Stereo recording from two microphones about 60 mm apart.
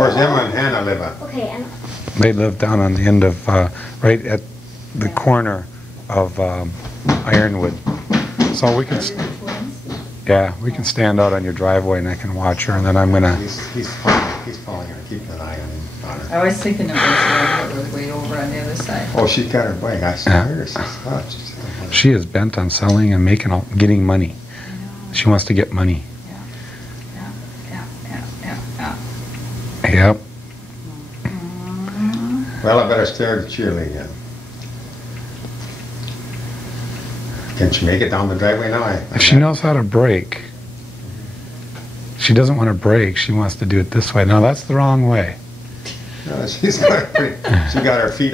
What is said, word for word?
Where's Emma and Hannah live at? Okay, and they live down on the end of, uh, right at the corner of um, Ironwood. So we can, yeah, we can stand out on your driveway and I can watch her, and then I'm gonna. He's, he's following, he's following her, keeping an eye on him. On her. I was thinking of this one that was way over on the other side. Oh, she's got her bike. I saw her. She's she is bent on selling and making, all, getting money. She wants to get money. Yeah, yeah, yeah, yeah, yeah, yeah. Yep. Well, I better stare at the cheerleading again. Can she make it down the driveway now? I, I she knows how to brake. She doesn't want to brake. She wants to do it this way. No, that's the wrong way. No, she's got her, she got her feet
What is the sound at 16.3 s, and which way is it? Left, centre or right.
Speech, centre.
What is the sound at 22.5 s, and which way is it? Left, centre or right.
Speech, left.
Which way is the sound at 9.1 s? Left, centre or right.
Left.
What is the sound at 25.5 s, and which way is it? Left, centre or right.
Speech, centre.